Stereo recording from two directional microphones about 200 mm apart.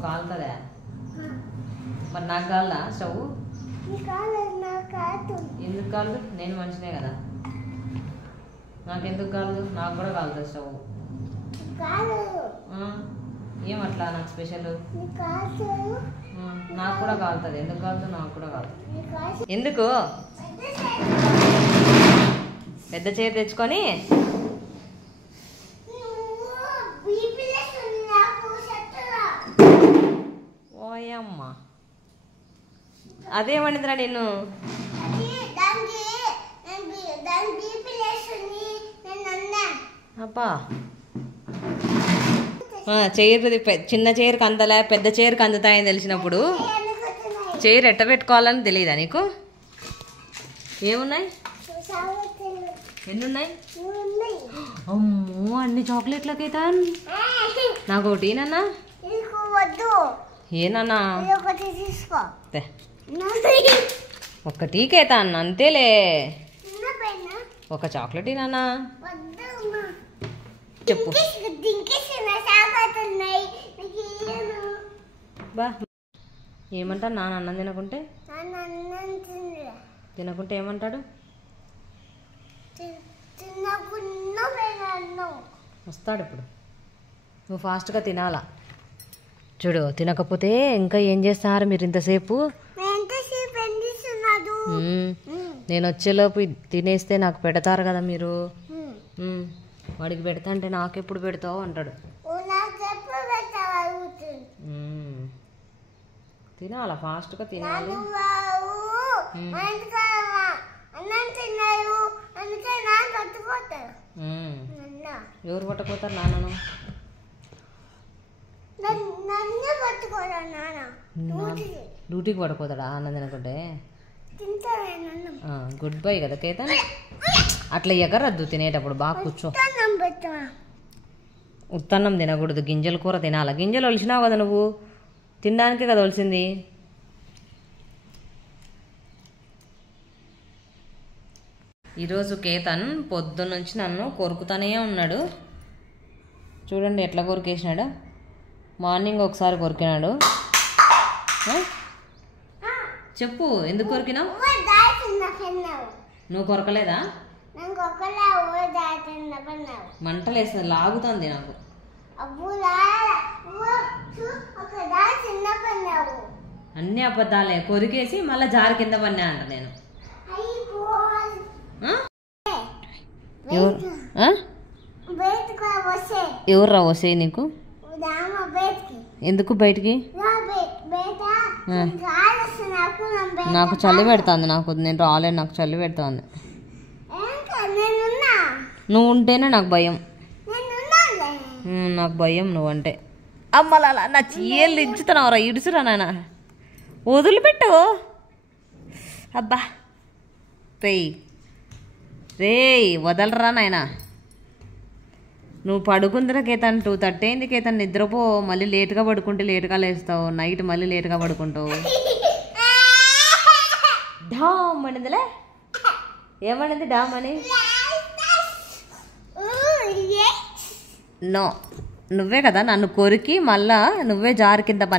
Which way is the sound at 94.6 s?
15° left (ahead or behind).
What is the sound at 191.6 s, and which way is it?
A woman's voice, 10° right (ahead or behind).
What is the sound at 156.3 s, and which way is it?
Speech, 50° left (ahead or behind).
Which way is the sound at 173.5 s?
30° left (ahead or behind).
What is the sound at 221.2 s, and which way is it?
A woman's voice, 15° left (ahead or behind).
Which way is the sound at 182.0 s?
5° left (ahead or behind).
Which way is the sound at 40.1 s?
5° left (ahead or behind).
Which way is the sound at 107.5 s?
10° right (ahead or behind).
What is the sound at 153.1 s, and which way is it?
A woman's voice, 55° left (ahead or behind).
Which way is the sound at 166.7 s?
55° left (ahead or behind).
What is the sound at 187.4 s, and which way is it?
Babbling, 10° left (ahead or behind).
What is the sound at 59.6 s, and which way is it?
A child's voice, 15° left (ahead or behind).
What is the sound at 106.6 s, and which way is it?
Speech, 20° left (ahead or behind).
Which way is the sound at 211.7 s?
5° left (ahead or behind).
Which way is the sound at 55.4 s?
5° left (ahead or behind).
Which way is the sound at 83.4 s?
5° right (ahead or behind).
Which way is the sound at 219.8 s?
45° left (ahead or behind).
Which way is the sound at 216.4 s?
15° right (ahead or behind).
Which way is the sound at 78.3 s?
10° right (ahead or behind).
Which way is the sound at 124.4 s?
10° right (ahead or behind).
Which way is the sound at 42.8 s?
35° left (ahead or behind).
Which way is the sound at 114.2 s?
15° left (ahead or behind).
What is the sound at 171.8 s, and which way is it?
A woman's voice, 55° left (ahead or behind).